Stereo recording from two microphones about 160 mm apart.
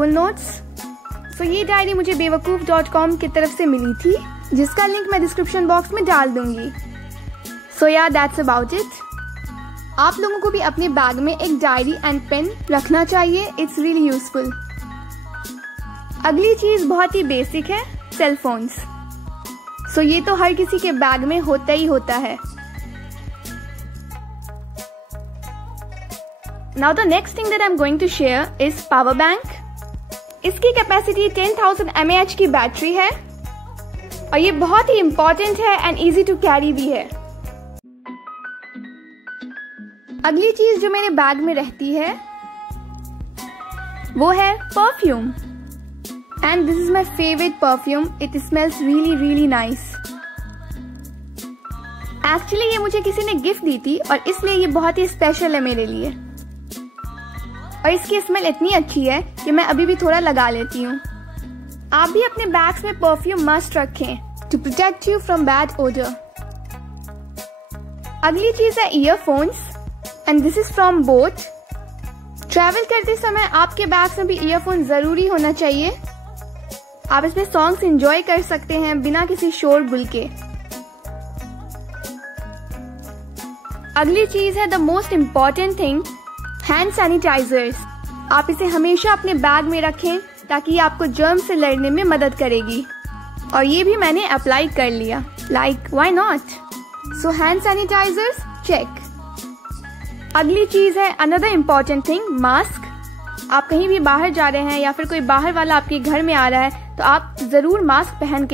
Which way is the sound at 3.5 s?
20° right (ahead or behind).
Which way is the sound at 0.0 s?
15° right (ahead or behind).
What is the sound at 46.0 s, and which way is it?
Music, centre (ahead or behind).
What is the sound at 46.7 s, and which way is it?
Speech, 15° right (ahead or behind).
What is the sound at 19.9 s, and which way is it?
A woman's voice, 15° right (ahead or behind).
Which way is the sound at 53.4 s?
15° right (ahead or behind).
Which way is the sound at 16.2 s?
15° right (ahead or behind).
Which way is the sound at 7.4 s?
10° right (ahead or behind).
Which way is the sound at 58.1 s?
10° right (ahead or behind).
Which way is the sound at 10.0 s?
20° right (ahead or behind).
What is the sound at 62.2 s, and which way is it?
Speech, 15° right (ahead or behind).